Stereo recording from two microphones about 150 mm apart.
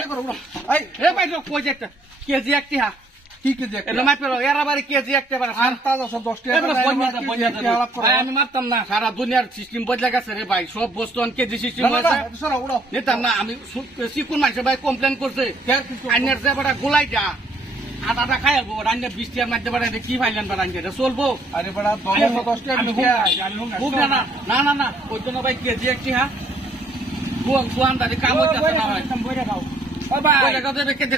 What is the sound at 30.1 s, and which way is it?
Speech, 20° right (ahead or behind).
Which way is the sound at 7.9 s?
20° right (ahead or behind).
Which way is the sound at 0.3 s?
5° left (ahead or behind).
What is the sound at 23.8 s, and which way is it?
Speech, 10° right (ahead or behind).